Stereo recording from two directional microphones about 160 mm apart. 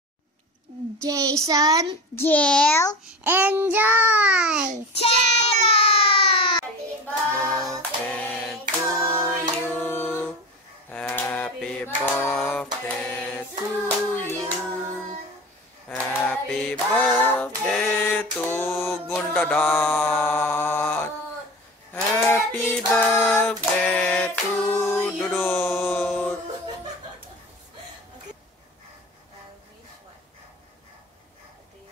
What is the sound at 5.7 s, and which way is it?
Baby cry, 35° left (ahead or behind).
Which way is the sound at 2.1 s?
10° left (ahead or behind).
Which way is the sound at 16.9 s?
10° left (ahead or behind).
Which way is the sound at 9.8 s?
10° left (ahead or behind).